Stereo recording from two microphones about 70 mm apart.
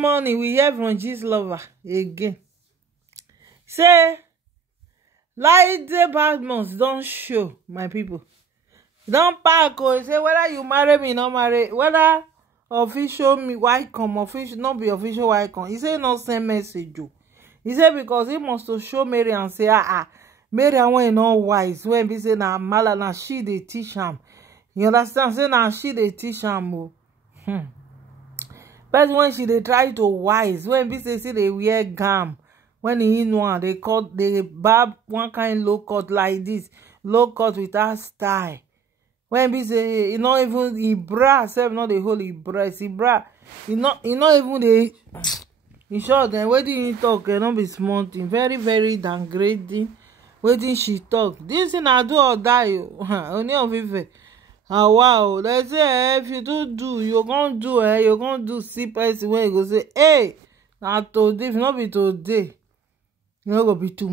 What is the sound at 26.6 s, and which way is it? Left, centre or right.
Speech, right.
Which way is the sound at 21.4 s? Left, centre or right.
Right.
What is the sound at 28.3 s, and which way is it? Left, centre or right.
Speech, right.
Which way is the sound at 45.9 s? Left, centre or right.
Right.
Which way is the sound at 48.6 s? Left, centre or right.
Right.